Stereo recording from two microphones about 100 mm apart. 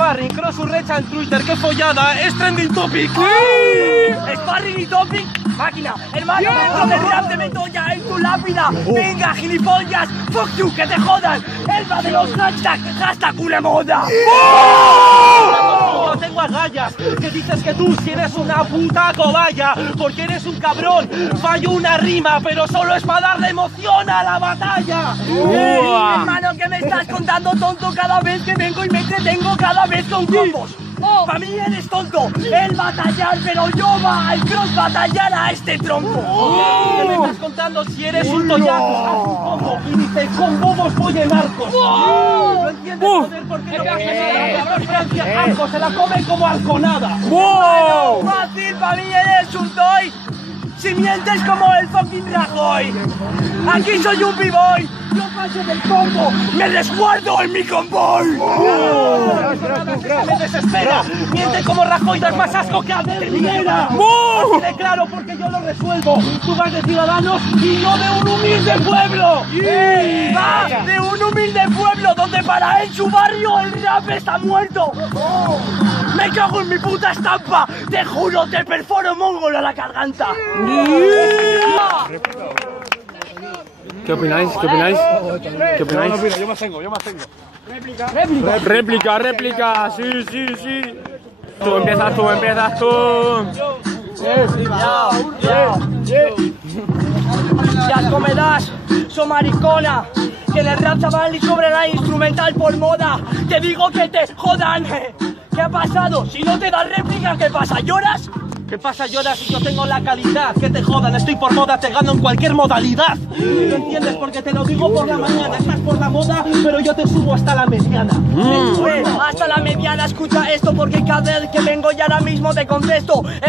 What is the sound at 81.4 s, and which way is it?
Speech, 15° right (ahead or behind).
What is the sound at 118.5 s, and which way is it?
Speech, 20° left (ahead or behind).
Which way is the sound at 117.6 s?
5° left (ahead or behind).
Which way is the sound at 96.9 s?
Centre (ahead or behind).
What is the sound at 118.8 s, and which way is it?
Speech, centre (ahead or behind).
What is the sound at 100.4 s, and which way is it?
Music, centre (ahead or behind).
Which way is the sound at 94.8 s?
Centre (ahead or behind).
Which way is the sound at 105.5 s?
5° left (ahead or behind).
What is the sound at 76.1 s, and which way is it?
Speech, 10° right (ahead or behind).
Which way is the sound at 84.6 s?
5° right (ahead or behind).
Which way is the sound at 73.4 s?
10° left (ahead or behind).